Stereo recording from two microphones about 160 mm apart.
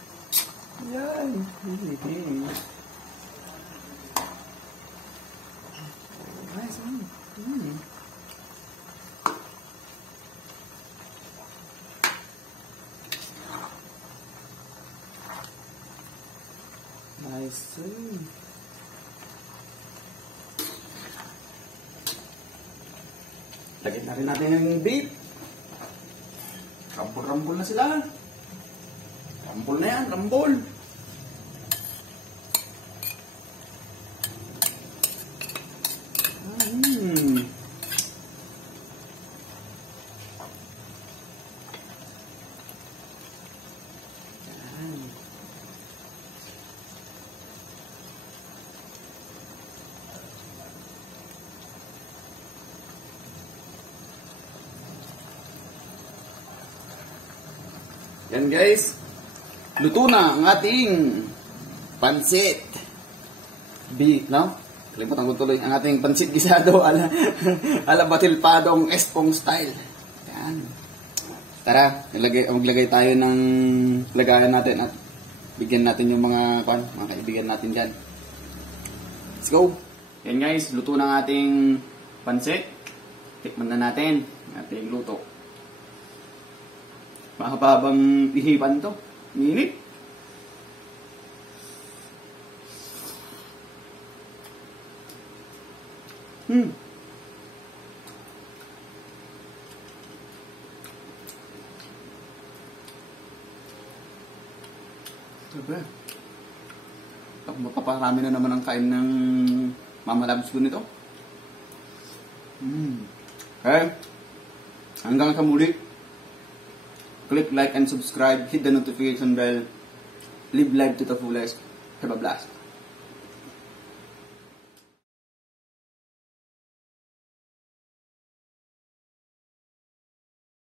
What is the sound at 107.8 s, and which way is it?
Speech, centre (ahead or behind).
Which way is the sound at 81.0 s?
5° right (ahead or behind).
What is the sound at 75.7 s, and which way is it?
Speech, 60° right (ahead or behind).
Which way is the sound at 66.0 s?
35° right (ahead or behind).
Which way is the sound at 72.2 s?
65° right (ahead or behind).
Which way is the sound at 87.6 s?
Centre (ahead or behind).